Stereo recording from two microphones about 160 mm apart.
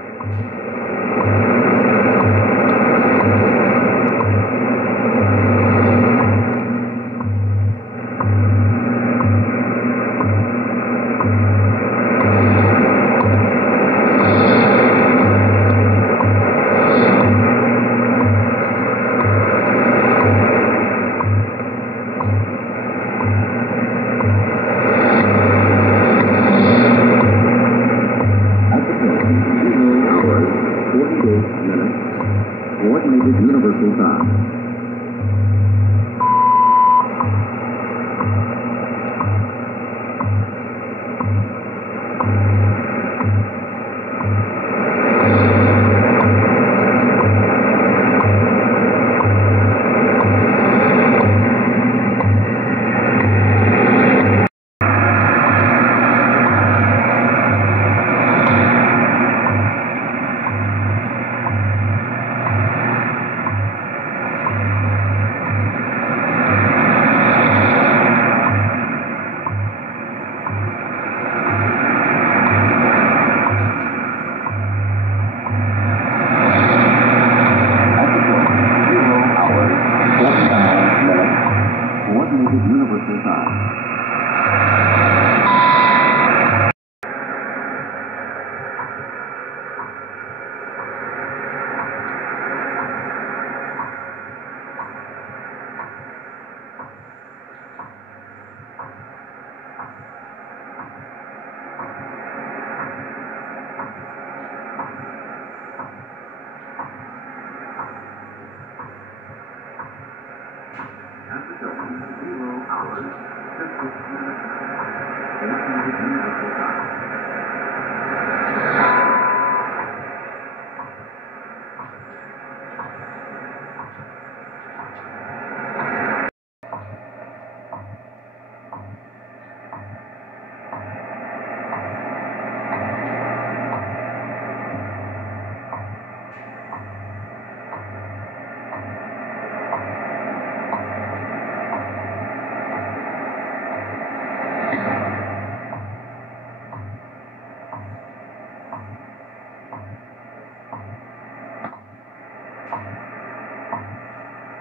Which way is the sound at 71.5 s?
45° right (ahead or behind).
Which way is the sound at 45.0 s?
20° left (ahead or behind).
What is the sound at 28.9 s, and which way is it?
Radio, 20° left (ahead or behind).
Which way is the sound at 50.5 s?
25° left (ahead or behind).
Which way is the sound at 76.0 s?
45° right (ahead or behind).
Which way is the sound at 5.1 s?
20° left (ahead or behind).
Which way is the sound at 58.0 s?
45° right (ahead or behind).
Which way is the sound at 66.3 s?
40° right (ahead or behind).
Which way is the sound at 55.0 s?
35° right (ahead or behind).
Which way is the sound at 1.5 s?
20° left (ahead or behind).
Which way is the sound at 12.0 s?
25° left (ahead or behind).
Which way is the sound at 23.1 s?
20° left (ahead or behind).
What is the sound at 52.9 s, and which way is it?
Vehicle, 15° left (ahead or behind).